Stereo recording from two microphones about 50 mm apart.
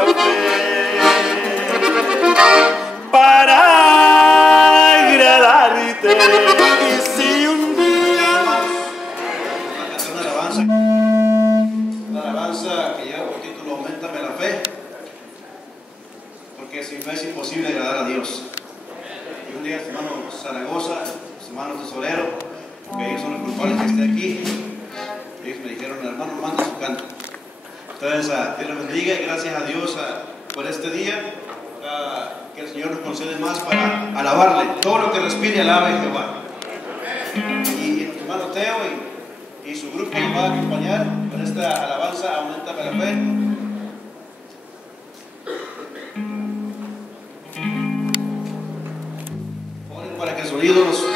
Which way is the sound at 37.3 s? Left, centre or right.
Centre.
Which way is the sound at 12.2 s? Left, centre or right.
Centre.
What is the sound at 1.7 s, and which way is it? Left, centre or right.
Music, centre.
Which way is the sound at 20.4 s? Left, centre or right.
Centre.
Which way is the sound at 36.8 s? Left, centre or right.
Right.